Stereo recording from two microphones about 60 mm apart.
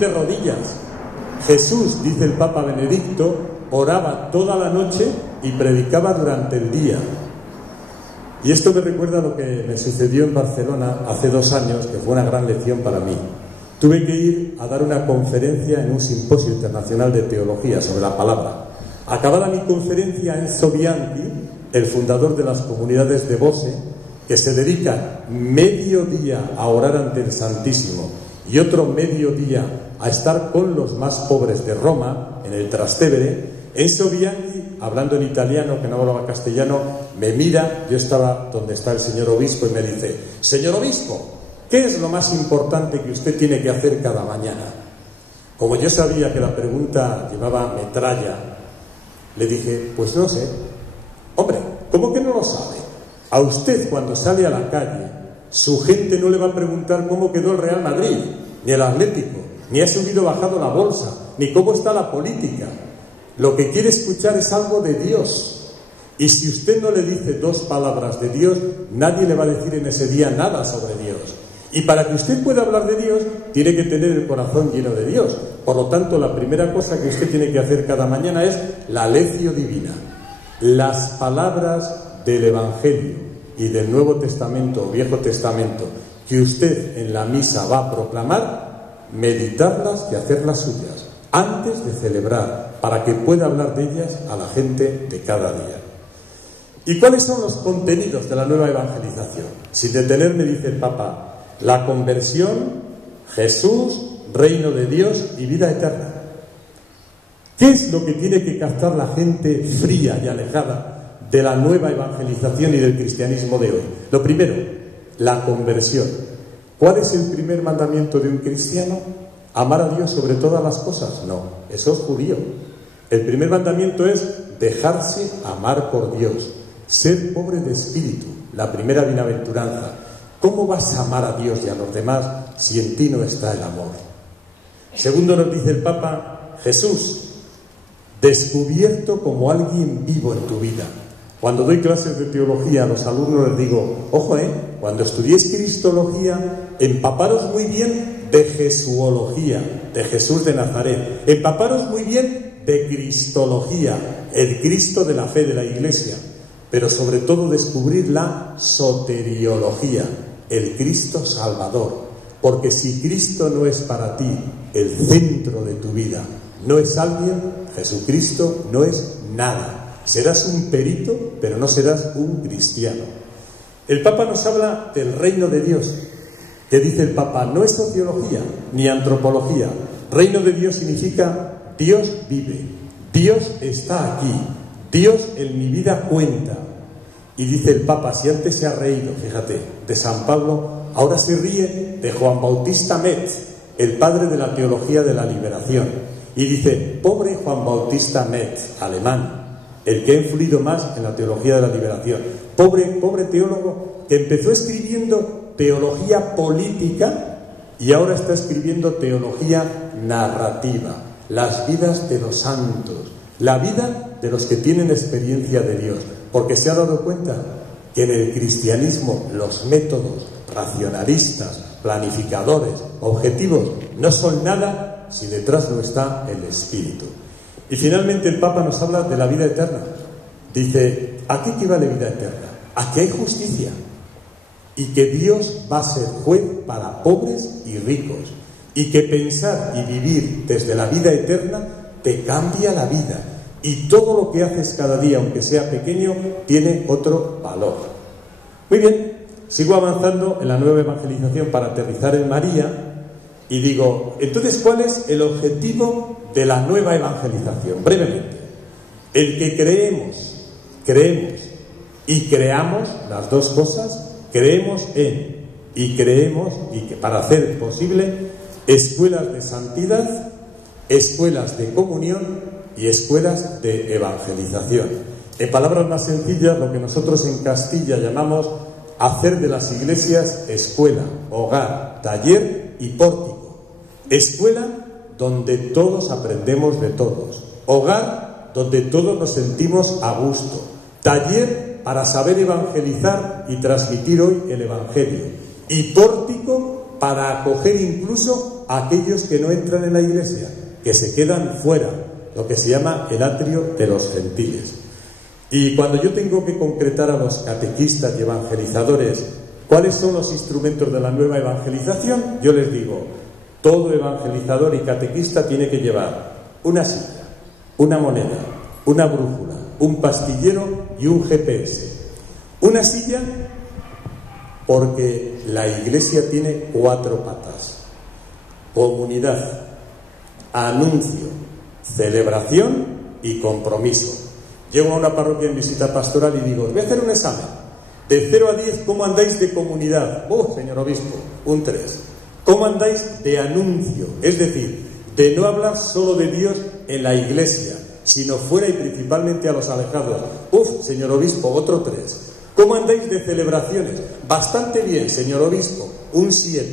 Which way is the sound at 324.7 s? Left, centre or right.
Right.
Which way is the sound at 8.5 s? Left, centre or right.
Right.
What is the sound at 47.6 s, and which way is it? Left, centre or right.
A man's voice, right.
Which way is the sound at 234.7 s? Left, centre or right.
Right.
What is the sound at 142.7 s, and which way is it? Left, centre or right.
A man's voice, right.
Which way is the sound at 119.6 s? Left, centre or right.
Right.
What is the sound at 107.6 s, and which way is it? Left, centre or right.
A man's voice, right.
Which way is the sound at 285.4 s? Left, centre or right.
Right.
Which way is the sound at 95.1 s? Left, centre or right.
Right.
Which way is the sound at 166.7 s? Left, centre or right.
Right.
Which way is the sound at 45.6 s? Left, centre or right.
Right.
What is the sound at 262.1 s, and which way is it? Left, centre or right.
A man's voice, right.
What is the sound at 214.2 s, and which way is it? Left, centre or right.
A man's voice, right.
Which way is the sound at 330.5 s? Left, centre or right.
Right.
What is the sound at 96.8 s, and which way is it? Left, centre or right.
A man's voice, right.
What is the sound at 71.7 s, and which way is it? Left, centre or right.
A man's voice, right.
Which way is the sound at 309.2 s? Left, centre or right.
Right.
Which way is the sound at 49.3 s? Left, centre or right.
Right.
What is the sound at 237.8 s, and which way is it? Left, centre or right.
A man's voice, right.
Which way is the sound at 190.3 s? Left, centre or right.
Right.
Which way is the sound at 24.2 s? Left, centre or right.
Right.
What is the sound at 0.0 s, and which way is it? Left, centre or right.
A man's voice, right.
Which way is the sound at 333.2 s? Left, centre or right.
Right.